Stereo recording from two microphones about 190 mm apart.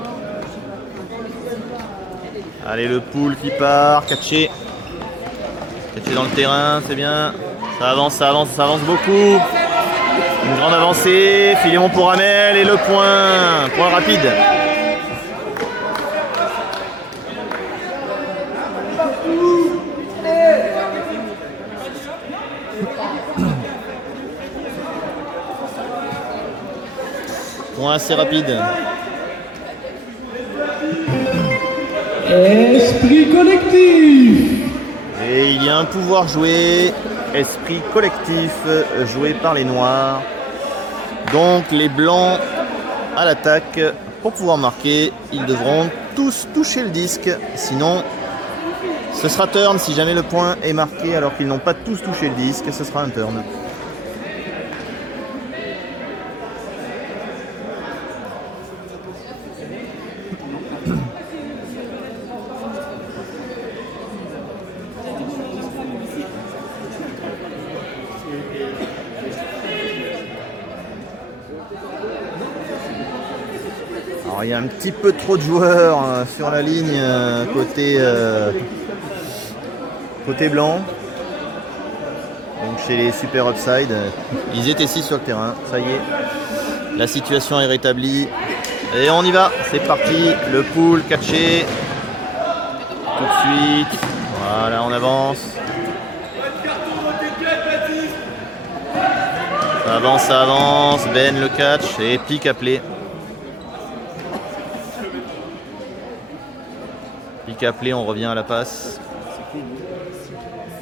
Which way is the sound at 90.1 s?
20° left (ahead or behind).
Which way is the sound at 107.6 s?
5° left (ahead or behind).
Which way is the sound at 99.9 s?
Centre (ahead or behind).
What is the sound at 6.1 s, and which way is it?
Speech, 5° left (ahead or behind).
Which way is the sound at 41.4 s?
25° right (ahead or behind).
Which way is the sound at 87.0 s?
25° right (ahead or behind).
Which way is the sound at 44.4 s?
20° right (ahead or behind).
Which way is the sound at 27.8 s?
25° right (ahead or behind).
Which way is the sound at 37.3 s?
10° right (ahead or behind).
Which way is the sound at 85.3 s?
15° right (ahead or behind).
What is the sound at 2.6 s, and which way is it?
Speech, centre (ahead or behind).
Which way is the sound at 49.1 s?
25° right (ahead or behind).